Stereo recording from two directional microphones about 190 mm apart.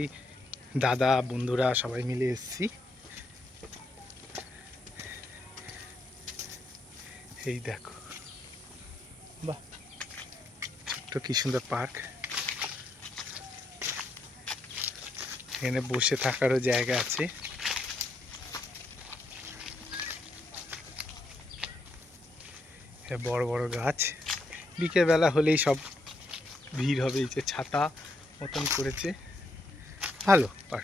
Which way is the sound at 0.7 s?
5° right (ahead or behind).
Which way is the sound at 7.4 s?
Centre (ahead or behind).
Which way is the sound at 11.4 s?
5° right (ahead or behind).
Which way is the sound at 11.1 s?
20° right (ahead or behind).